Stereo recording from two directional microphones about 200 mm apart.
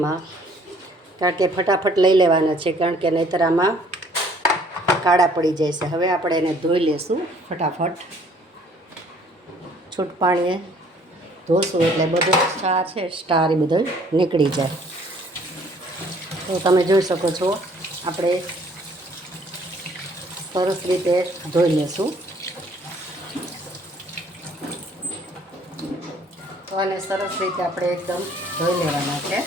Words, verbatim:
કારણ કે ફટાફટ લઈ લેવાના છે, કારણ કે નહીંતર આમાં કાળા પડી જાય છે. હવે આપણે એને ધોઈ લેશું ફટાફટ. છૂટ પાણીએ ધોશું એટલે બધો સ્ટાર છે સ્ટાર એ બધો નીકળી જાય. તો તમે જોઈ શકો છો આપણે સરસ રીતે ધોઈ લેશું. તો આને સરસ રીતે આપણે એકદમ ધોઈ લેવાના છે.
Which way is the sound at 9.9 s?
20° right (ahead or behind).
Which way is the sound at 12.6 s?
30° right (ahead or behind).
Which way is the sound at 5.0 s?
20° right (ahead or behind).